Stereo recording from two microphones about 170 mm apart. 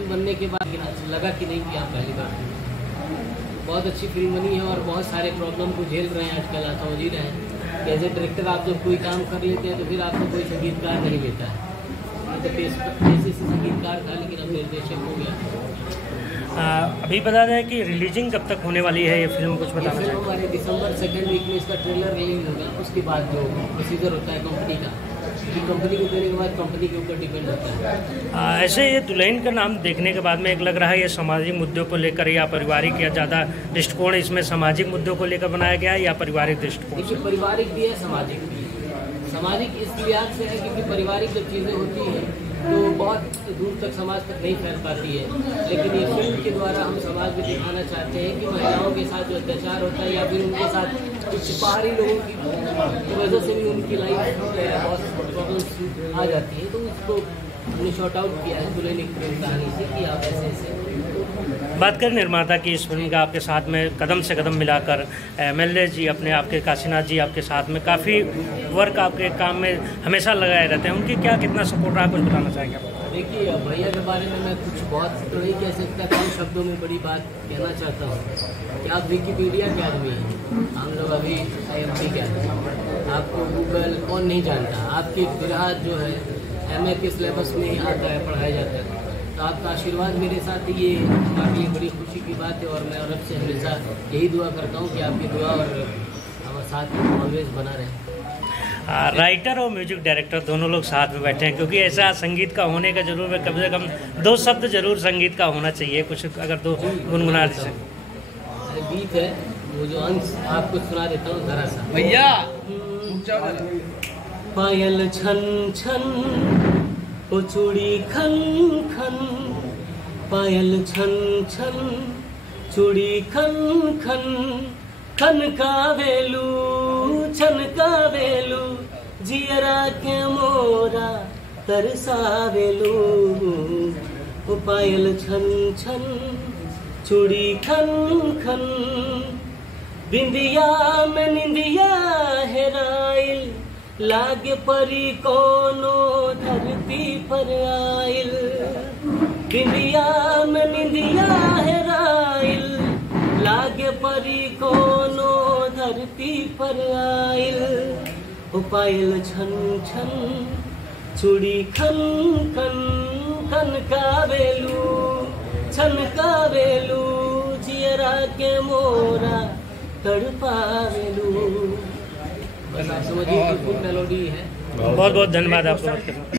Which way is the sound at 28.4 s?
5° left (ahead or behind).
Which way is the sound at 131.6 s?
30° right (ahead or behind).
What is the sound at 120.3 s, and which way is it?
Speech, centre (ahead or behind).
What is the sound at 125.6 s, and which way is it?
Speech, centre (ahead or behind).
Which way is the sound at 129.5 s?
35° right (ahead or behind).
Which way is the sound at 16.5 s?
5° left (ahead or behind).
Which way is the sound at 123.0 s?
Centre (ahead or behind).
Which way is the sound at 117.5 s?
Centre (ahead or behind).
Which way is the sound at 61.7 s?
Centre (ahead or behind).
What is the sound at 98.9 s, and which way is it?
A man's voice, 5° left (ahead or behind).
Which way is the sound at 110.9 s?
Centre (ahead or behind).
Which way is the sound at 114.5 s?
Centre (ahead or behind).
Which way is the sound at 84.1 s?
15° right (ahead or behind).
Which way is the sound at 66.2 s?
Centre (ahead or behind).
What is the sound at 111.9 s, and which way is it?
Speech, 65° right (ahead or behind).